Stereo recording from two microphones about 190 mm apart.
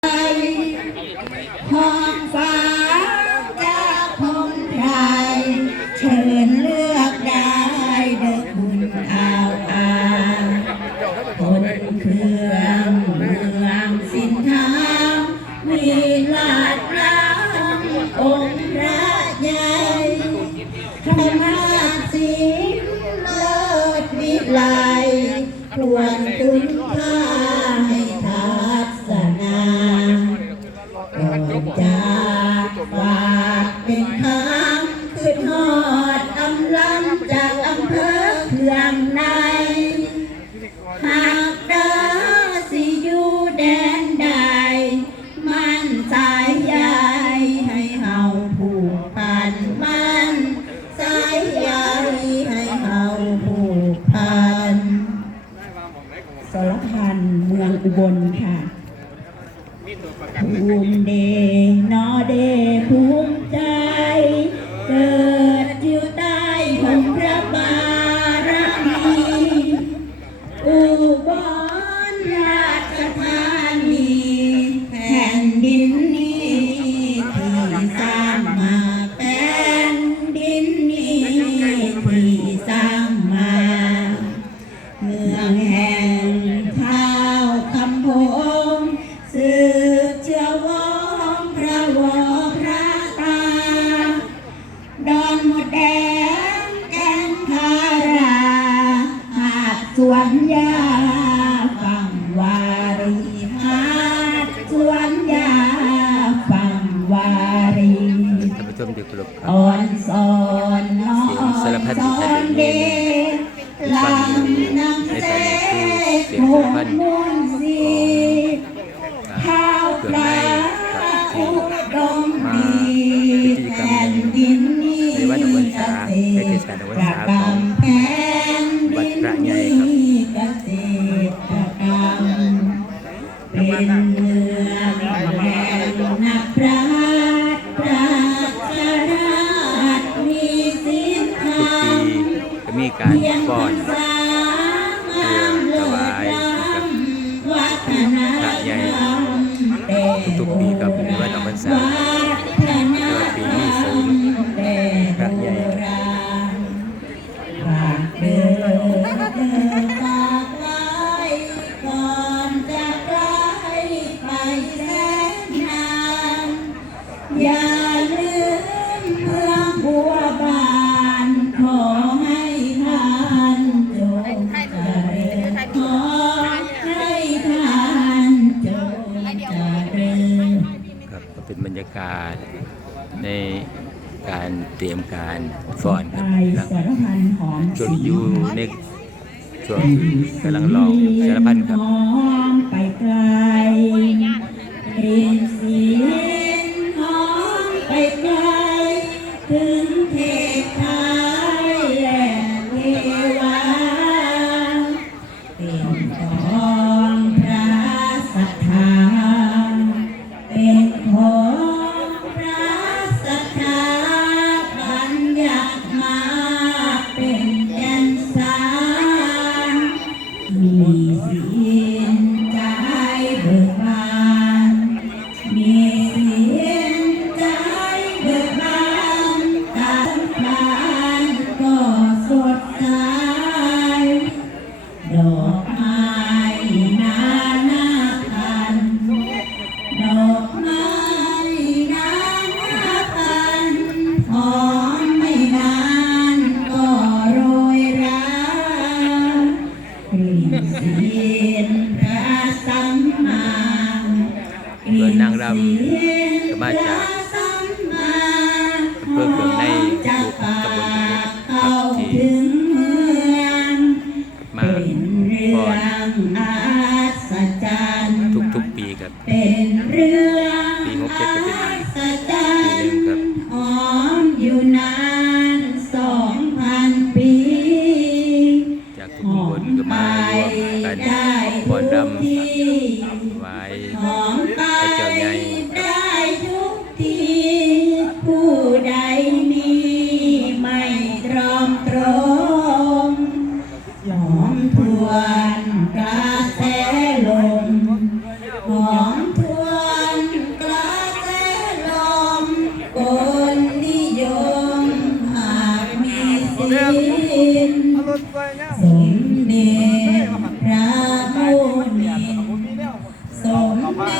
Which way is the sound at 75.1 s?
45° left (ahead or behind).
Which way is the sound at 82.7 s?
40° left (ahead or behind).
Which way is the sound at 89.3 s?
40° left (ahead or behind).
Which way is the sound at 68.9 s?
Centre (ahead or behind).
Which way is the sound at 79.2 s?
40° left (ahead or behind).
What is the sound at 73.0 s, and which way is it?
Chant, 60° left (ahead or behind).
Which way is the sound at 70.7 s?
60° left (ahead or behind).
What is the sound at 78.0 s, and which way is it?
Mantra, 40° left (ahead or behind).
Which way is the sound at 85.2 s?
35° left (ahead or behind).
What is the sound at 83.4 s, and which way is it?
Mantra, 40° left (ahead or behind).